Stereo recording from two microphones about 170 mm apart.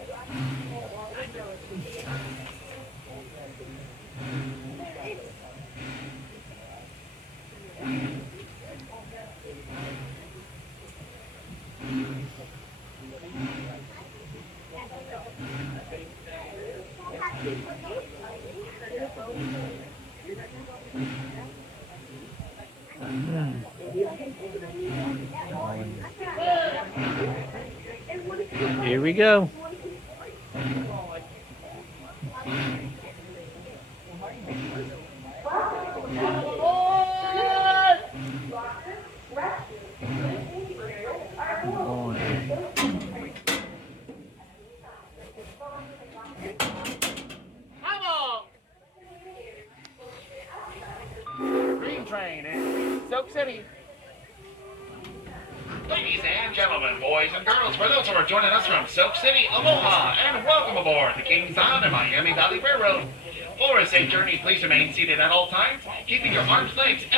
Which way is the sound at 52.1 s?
15° left (ahead or behind).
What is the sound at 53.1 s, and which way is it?
Speech, 5° left (ahead or behind).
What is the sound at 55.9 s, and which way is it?
Speech, 60° right (ahead or behind).